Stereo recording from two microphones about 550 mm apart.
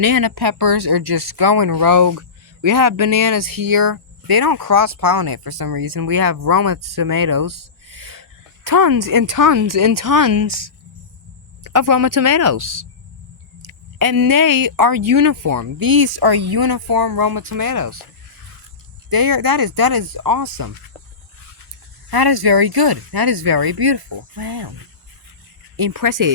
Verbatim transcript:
Banana peppers are just going rogue. We have bananas here. They don't cross-pollinate for some reason. We have Roma tomatoes. Tons and tons and tons of Roma tomatoes. And they are uniform. These are uniform Roma tomatoes. They are that is that is awesome. That is very good. That is very beautiful. Wow. Impressive.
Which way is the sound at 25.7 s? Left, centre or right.
Right.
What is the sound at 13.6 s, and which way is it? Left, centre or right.
Speech, right.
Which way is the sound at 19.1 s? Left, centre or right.
Right.